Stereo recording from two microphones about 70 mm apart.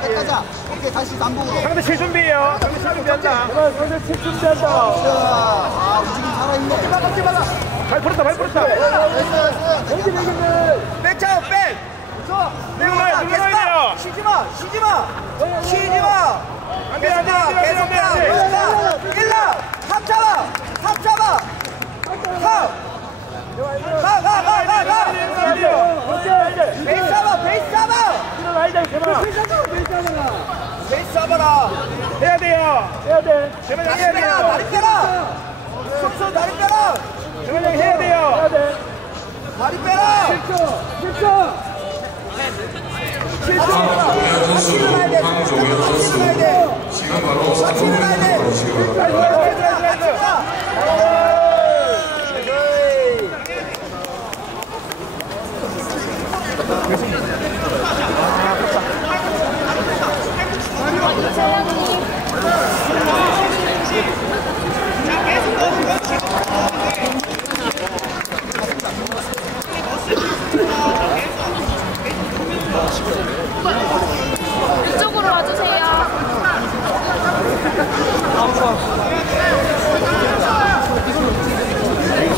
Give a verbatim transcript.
가자. 오케이, 다시 남북으로. 상대 칠 준비해요. 상대 칠 준비한다. 상대 칠 준비한다. 아, 움직임 살아있네. 막지 마라. 발 풀었다, 발 풀었다. 여기 내기는. 백차요, 백. 누르나요, 누르나요. 쉬지 마, 쉬지 마. 쉬지 마. 계속 가, 계속 가. 일라. 탑 잡아, 탑 잡아. 탑. 가, 가, 가, 가, 가. 베이스 잡아, 베이스 잡아. 일어나야 돼, 제발. 베이스 잡아, 베이스 잡아라. 베이스 잡아라. 해야 돼요. 해야 돼. 제발 해야 돼요. 다리 빼라. 손손 다리 빼라. 제발 해야 돼요. 해야 돼. 다리 빼라. 십 초, 십 초. 칠 초. 같이 일어나야 돼. 같이 일어나야 돼. 지금 바로 같이 일어나야 돼. 같이 일어나. 이쪽으로 와주세요.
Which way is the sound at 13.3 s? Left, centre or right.
Right.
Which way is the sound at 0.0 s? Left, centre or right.
Left.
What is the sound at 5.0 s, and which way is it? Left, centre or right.
Speech, left.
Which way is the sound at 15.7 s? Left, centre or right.
Right.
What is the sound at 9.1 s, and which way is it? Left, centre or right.
Speech, right.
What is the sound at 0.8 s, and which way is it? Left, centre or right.
Speech, left.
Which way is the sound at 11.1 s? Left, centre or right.
Right.